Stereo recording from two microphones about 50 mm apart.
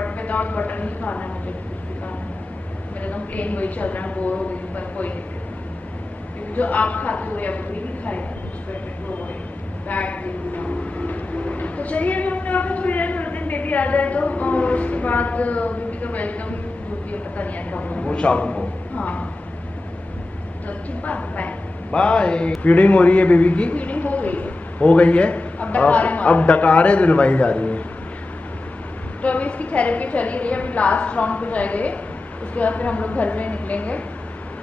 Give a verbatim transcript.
Without butter नहीं खाना है मुझे, कुछ भी खाना है मेरा तो प्लेन वही चल रहा है, बोर हो गई पर कोई नहीं, क्योंकि जो आप खाते हुए अब वही नहीं खाएगा कुछ बेटर वो वही बैठ दी। तो चलिए अभी हमने आपको थोड़ी देर थोड़े दिन बेबी आ जाए तो, और उसके बाद बेबी का वेलकम जो भी पता नहीं है कब वो शाम को। हाँ तो ठीक बात, बाय बाय। फीडिंग हो रही है बेबी की, फीडिंग हो गई है हो गई है अब डकारे अब डकारे दिलवाई जा रही है। तो अभी इसकी थेरेपी चली रही है, अभी लास्ट राउंड पे जाएगा, उसके बाद फिर हम लोग घर में निकलेंगे।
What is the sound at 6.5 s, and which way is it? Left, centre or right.
A woman's voice, left.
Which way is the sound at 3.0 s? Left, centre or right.
Left.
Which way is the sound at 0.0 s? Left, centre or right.
Left.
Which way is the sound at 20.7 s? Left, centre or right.
Left.